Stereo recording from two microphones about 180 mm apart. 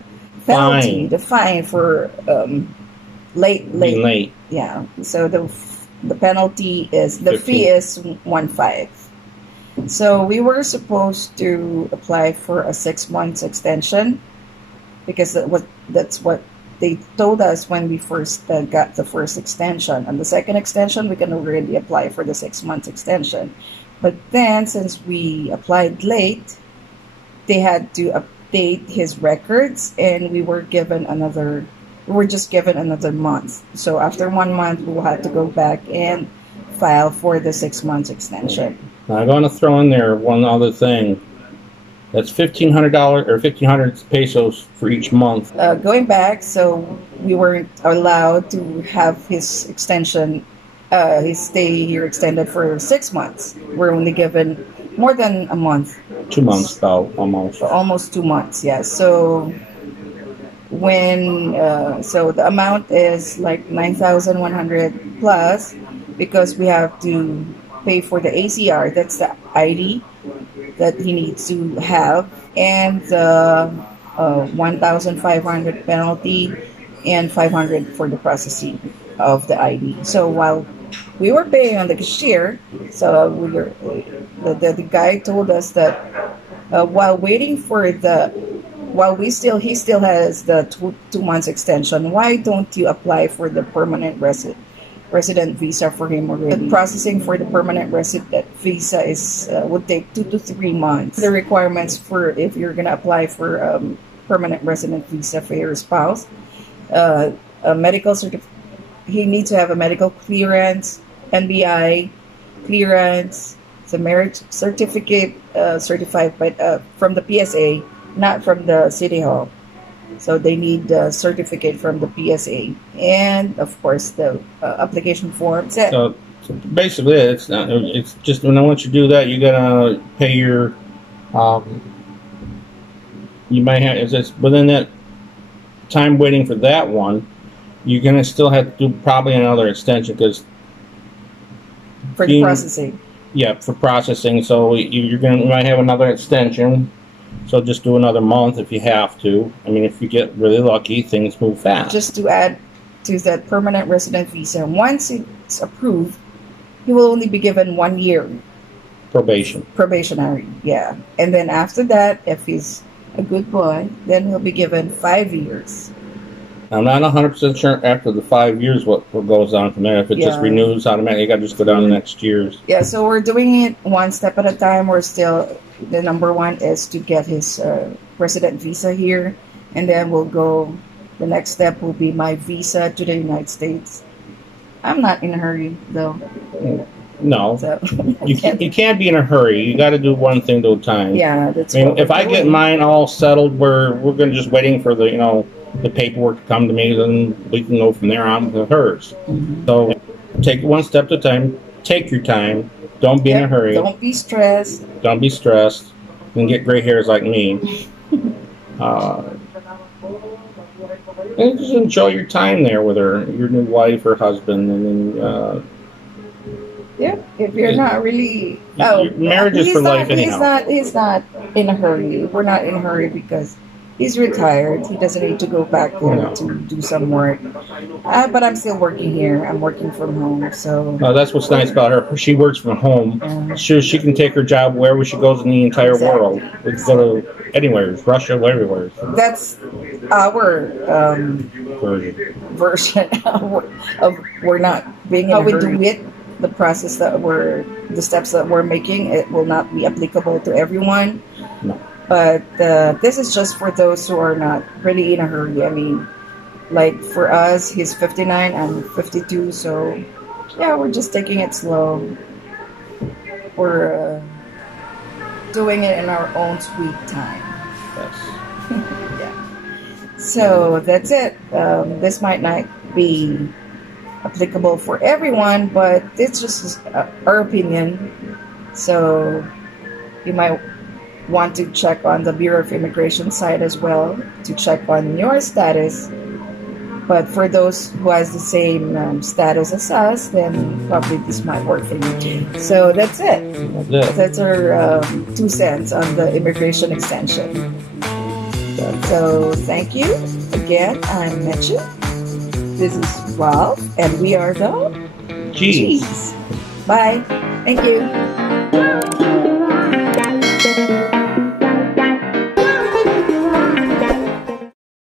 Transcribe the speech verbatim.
penalty, fine. the fine for um, late, late, Being late. Yeah. So the the penalty is the fifty. Fee is one five. So we were supposed to apply for a six months extension because that was that's what they told us when we first uh, got the first extension. And the second extension, we can already apply for the six months extension. But then, since we applied late, they had to update his records, and we were given another, we were just given another month. So after one month, we will have to go back and file for the six months extension. Now, I'm going to throw in there one other thing. That's fifteen hundred dollars or fifteen hundred pesos for each month. Uh, going back, so we weren't allowed to have his extension, uh, his stay here extended for six months. We're only given more than a month. Two months, though, almost. Almost two months, yes. So when uh, so the amount is like nine thousand one hundred plus because we have to pay for the A C R. That's the I D that he needs to have, and the uh, one thousand five hundred penalty and five hundred for the processing of the I D. So while we were paying on the cashier, so we were, the, the, the guy told us that uh, while waiting for the, while we still, he still has the two, two months extension, why don't you apply for the permanent resident? resident visa for him already. The processing for the permanent resident visa is uh, would take two to three months. The requirements for if you're gonna apply for um, permanent resident visa for your spouse, uh, a medical certificate. He needs to have a medical clearance, N B I clearance, the marriage certificate uh, certified by uh, from the P S A, not from the City Hall. So they need a certificate from the P S A, and of course the uh, application form. So, so basically, it's not. It's just when I want you to do that, you gotta pay your. Um, you might have. If it's within that time waiting for that one, you're gonna still have to do probably another extension because for being, the processing. Yeah, for processing. So you're gonna you might have another extension. So just do another month if you have to. I mean, if you get really lucky, things move fast. Just to add to that permanent resident visa, once it's approved, he will only be given one year Probation. Probationary, yeah. And then after that, if he's a good boy, then he'll be given five years. I'm not one hundred percent sure after the five years what, what goes on from there. If it yeah. just renews automatically, you got to just go down the next year's. Yeah, so we're doing it one step at a time. We're still, the number one is to get his uh, resident visa here. And then we'll go, the next step will be my visa to the United States. I'm not in a hurry, though. No, so, you, can't, you can't be in a hurry. You got to do one thing at a time. Yeah, that's I mean, if I get mine all settled, where we're going to just waiting for the, you know, the paperwork to come to me, then we can go from there on with hers. Mm-hmm. So take one step at a time. Take your time. Don't be yep, in a hurry. Don't be stressed. Don't be stressed. And get gray hairs like me. uh, and just enjoy your time there with her, your new wife or husband, and then. Uh, Yeah, if you're not really... Oh, marriage is for life anyhow. He's not, he's not in a hurry. We're not in a hurry because he's retired. He doesn't need to go back there no. to do some work. Uh, but I'm still working here. I'm working from home, so... Uh, that's what's nice about her. She works from home. Uh, she, she can take her job wherever she goes in the entire exactly. world. We can go to anywhere, Russia, everywhere. That's our um, version, version of, of we're not being in a hurry. Do it. The process that we're, the steps that we're making, it will not be applicable to everyone. No. But uh, this is just for those who are not really in a hurry. I mean, like for us, he's fifty-nine, I'm fifty-two, so yeah, we're just taking it slow. We're uh, doing it in our own sweet time. Yes. Yeah. So that's it. Um, this might not be applicable for everyone, but it's just uh, our opinion. So you might want to check on the Bureau of Immigration site as well to check on your status. But for those who has the same um, status as us, then probably this might work for you too. So that's it. That's, it. that's our um, two cents on the immigration extension. So thank you again. I'm Mitchell. This is Ralph, and we are the G's. Bye. Thank you.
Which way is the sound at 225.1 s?
20° right (ahead or behind).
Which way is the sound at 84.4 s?
20° right (ahead or behind).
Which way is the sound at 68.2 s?
15° right (ahead or behind).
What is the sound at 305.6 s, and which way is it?
Speech, centre (ahead or behind).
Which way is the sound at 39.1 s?
Centre (ahead or behind).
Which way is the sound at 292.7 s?
20° right (ahead or behind).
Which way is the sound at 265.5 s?
15° right (ahead or behind).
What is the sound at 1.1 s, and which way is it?
A woman's voice, 15° right (ahead or behind).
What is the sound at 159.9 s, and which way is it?
Speech, 15° right (ahead or behind).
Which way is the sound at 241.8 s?
Centre (ahead or behind).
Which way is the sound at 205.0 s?
Centre (ahead or behind).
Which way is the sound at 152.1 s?
15° right (ahead or behind).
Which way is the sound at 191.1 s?
20° right (ahead or behind).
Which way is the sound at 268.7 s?
15° right (ahead or behind).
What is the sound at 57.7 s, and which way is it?
Speech, 15° right (ahead or behind).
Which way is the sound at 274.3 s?
15° right (ahead or behind).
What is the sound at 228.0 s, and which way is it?
Speech, 20° right (ahead or behind).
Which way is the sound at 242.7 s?
20° right (ahead or behind).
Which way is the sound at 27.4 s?
15° right (ahead or behind).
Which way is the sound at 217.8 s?
20° right (ahead or behind).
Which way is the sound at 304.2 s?
15° right (ahead or behind).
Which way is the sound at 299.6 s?
15° right (ahead or behind).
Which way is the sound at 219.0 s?
Centre (ahead or behind).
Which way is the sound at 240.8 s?
15° right (ahead or behind).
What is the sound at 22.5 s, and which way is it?
Speech, 15° right (ahead or behind).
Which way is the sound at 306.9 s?
15° right (ahead or behind).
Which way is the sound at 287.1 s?
15° right (ahead or behind).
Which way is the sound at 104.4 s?
15° right (ahead or behind).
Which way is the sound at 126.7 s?
Centre (ahead or behind).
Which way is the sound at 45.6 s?
15° right (ahead or behind).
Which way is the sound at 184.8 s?
15° right (ahead or behind).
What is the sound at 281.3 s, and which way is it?
Speech, 15° right (ahead or behind).